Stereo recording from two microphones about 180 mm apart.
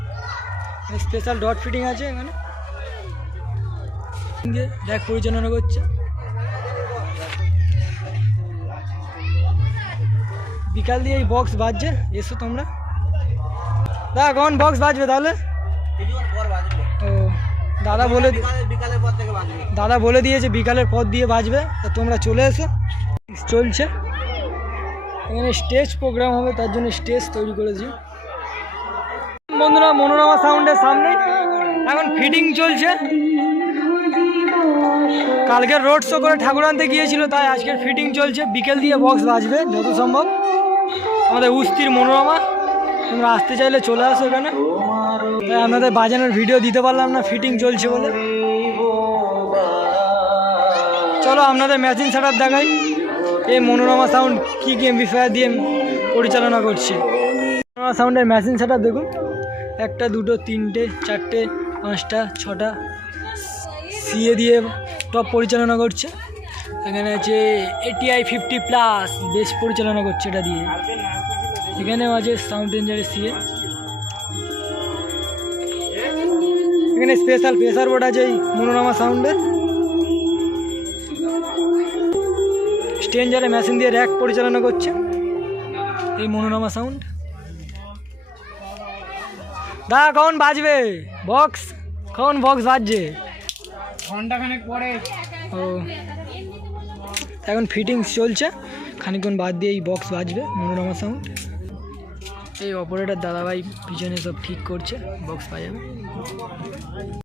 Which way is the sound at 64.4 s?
10° right (ahead or behind).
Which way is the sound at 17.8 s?
15° right (ahead or behind).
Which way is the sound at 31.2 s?
80° right.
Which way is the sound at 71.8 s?
10° right (ahead or behind).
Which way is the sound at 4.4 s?
5° left (ahead or behind).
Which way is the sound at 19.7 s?
5° right (ahead or behind).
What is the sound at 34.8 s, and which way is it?
Music, 40° right (ahead or behind).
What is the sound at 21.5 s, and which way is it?
A man's voice, 5° right (ahead or behind).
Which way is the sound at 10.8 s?
5° right (ahead or behind).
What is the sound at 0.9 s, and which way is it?
Speech, 10° right (ahead or behind).